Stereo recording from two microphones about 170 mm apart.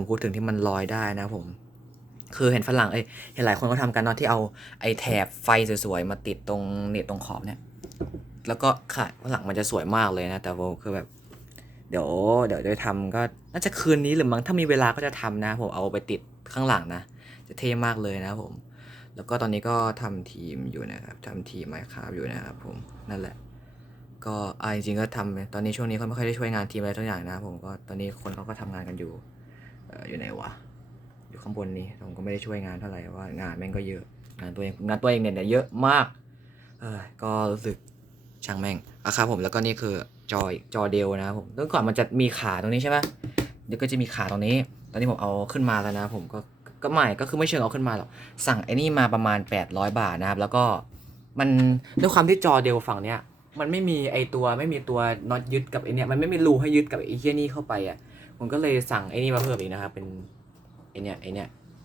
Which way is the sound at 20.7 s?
Centre (ahead or behind).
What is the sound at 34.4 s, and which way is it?
Speech, 5° right (ahead or behind).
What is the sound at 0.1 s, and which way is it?
Speech, 10° right (ahead or behind).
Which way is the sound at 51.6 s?
25° right (ahead or behind).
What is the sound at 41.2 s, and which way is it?
Speech, centre (ahead or behind).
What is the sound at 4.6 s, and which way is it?
Speech, centre (ahead or behind).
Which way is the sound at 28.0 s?
10° left (ahead or behind).